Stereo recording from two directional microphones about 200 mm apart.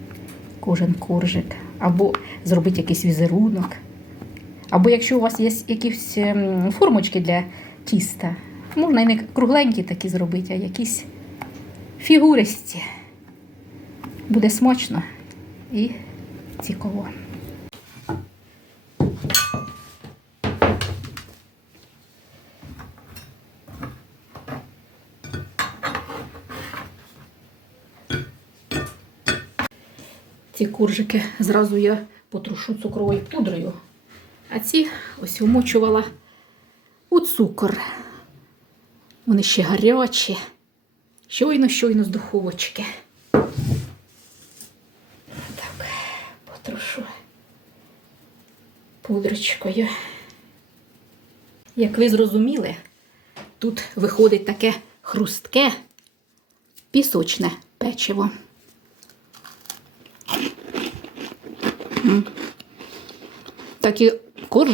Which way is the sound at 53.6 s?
50° right (ahead or behind).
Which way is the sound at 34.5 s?
50° right (ahead or behind).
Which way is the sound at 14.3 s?
15° left (ahead or behind).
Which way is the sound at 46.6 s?
20° right (ahead or behind).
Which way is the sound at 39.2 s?
20° right (ahead or behind).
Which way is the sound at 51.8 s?
30° right (ahead or behind).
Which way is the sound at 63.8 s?
25° right (ahead or behind).